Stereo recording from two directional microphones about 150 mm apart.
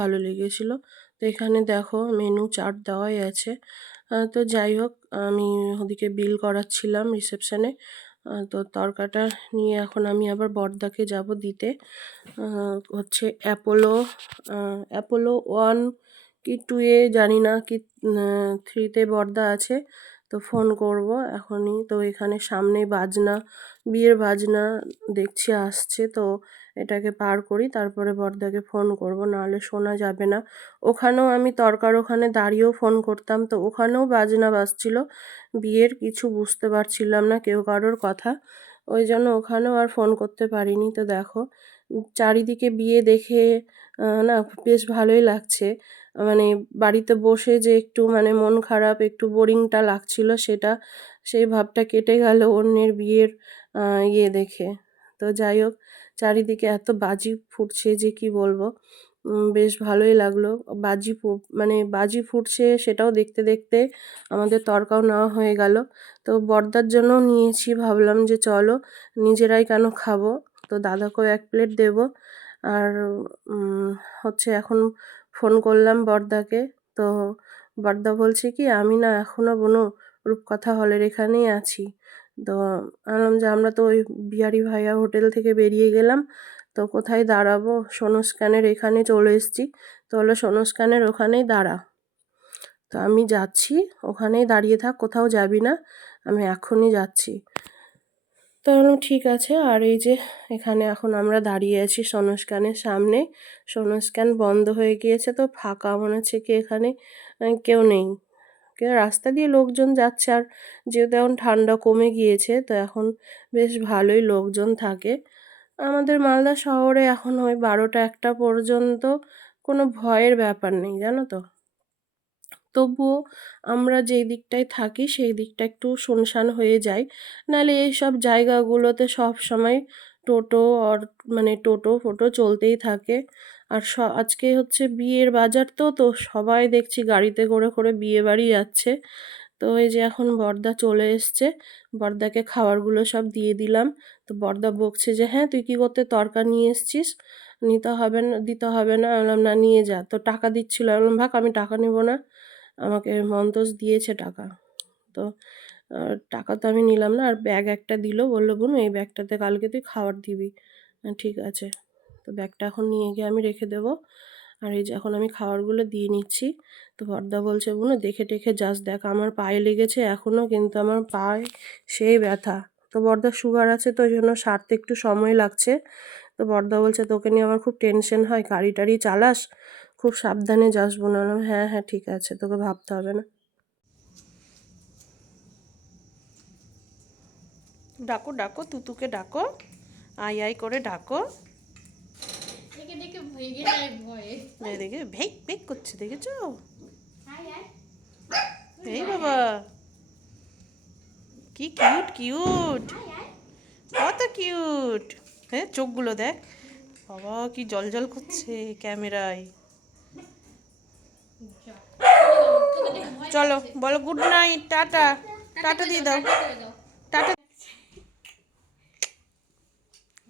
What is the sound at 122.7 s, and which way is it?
Speech, 25° right (ahead or behind).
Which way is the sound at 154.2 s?
30° right (ahead or behind).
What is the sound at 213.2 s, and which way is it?
A woman's voice, 10° left (ahead or behind).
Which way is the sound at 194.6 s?
10° left (ahead or behind).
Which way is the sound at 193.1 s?
20° left (ahead or behind).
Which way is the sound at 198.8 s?
5° left (ahead or behind).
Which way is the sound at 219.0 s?
10° left (ahead or behind).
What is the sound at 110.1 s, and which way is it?
Speech, 15° right (ahead or behind).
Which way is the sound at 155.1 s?
30° right (ahead or behind).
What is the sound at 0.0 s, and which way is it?
Speech, 20° right (ahead or behind).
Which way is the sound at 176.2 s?
25° right (ahead or behind).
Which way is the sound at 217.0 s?
20° left (ahead or behind).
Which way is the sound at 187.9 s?
15° left (ahead or behind).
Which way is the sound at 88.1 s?
20° right (ahead or behind).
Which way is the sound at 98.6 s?
30° right (ahead or behind).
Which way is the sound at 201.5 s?
5° left (ahead or behind).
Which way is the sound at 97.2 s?
20° right (ahead or behind).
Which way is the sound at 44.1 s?
20° right (ahead or behind).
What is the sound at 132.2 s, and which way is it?
Speech, 30° right (ahead or behind).